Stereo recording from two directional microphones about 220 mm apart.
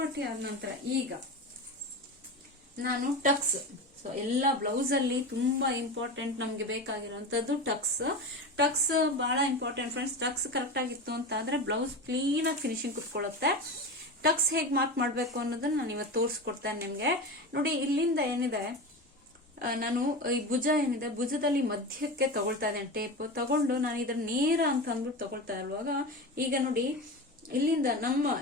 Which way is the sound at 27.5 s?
40° right (ahead or behind).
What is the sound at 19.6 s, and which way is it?
A woman's voice, 40° right (ahead or behind).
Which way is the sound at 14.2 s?
45° right (ahead or behind).